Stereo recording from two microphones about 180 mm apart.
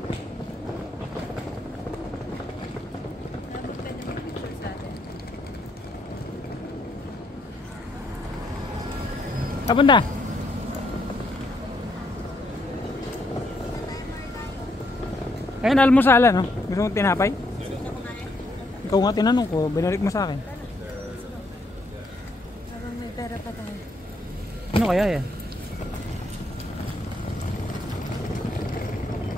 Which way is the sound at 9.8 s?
25° left (ahead or behind).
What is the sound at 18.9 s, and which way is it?
Speech, 20° left (ahead or behind).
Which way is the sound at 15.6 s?
5° left (ahead or behind).